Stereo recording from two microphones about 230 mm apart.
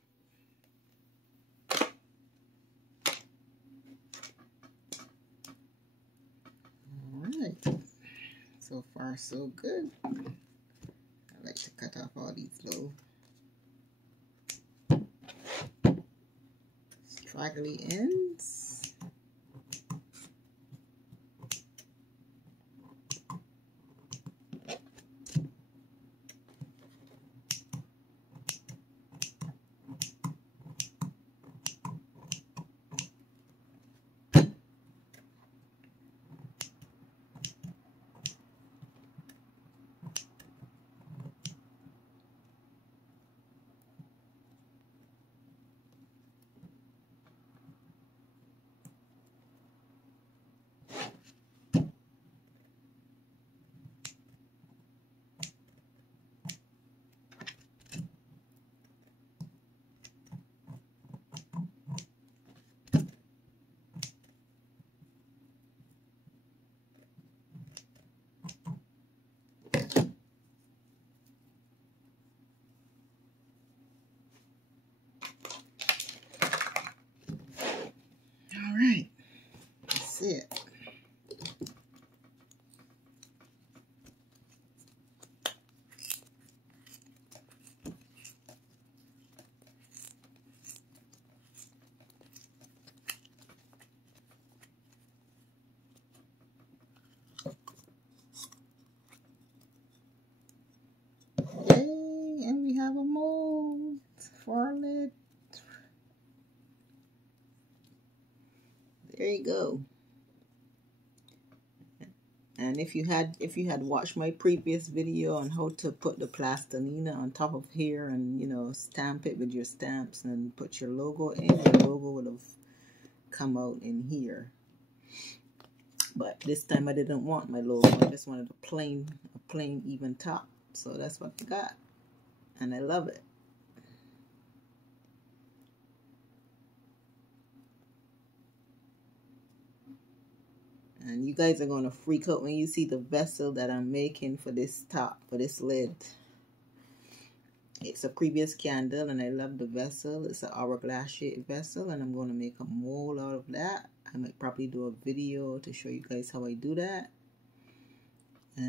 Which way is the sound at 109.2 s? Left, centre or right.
Right.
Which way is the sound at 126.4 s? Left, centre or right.
Right.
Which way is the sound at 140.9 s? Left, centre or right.
Right.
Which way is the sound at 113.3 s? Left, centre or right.
Right.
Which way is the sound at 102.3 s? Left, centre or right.
Right.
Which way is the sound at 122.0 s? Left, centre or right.
Right.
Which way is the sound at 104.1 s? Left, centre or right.
Right.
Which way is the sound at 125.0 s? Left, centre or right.
Right.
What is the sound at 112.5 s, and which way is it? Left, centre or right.
Speech, right.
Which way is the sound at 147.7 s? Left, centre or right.
Right.